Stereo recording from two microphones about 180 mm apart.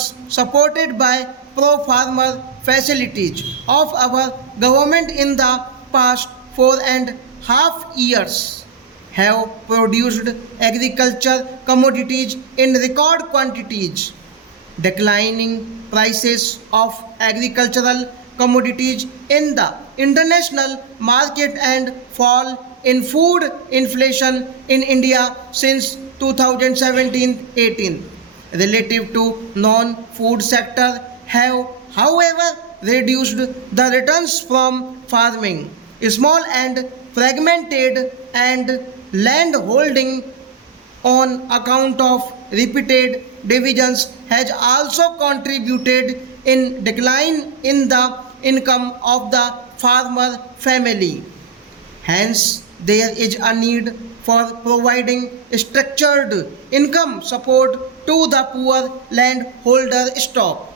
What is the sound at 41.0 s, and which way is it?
A man's voice, 60° right (ahead or behind).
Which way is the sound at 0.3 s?
60° right (ahead or behind).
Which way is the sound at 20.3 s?
60° right (ahead or behind).